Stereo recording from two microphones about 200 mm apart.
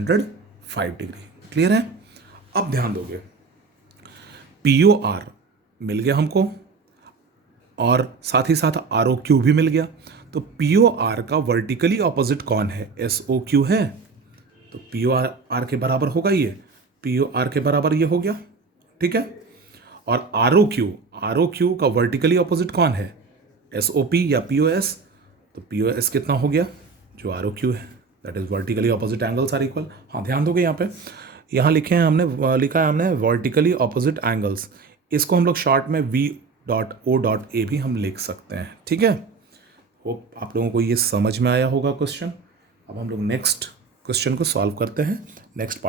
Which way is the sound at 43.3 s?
55° right (ahead or behind).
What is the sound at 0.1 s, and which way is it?
Speech, 55° right (ahead or behind).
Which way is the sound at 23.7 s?
55° right (ahead or behind).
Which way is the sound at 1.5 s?
55° right (ahead or behind).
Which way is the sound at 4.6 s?
55° right (ahead or behind).